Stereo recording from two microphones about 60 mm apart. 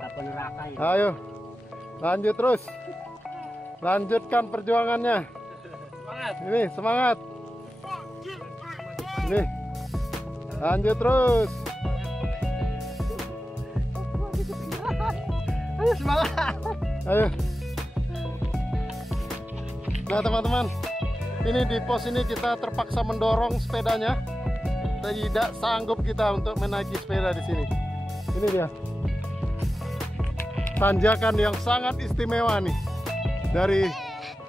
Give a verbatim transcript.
Ayo, lanjut terus. Lanjutkan perjuangannya. Semangat. Ini semangat. Nih, lanjut terus. Ayo semangat. Ayo. Nah teman-teman, ini di pos ini kita terpaksa mendorong sepedanya. Tidak sanggup kita untuk menaiki sepeda di sini. Ini dia. Tanjakan yang sangat istimewa nih dari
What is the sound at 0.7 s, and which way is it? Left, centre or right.
Speech, left.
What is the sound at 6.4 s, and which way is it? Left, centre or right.
Speech, left.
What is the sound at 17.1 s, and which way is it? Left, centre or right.
Speech, left.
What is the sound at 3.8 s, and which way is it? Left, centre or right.
Speech, left.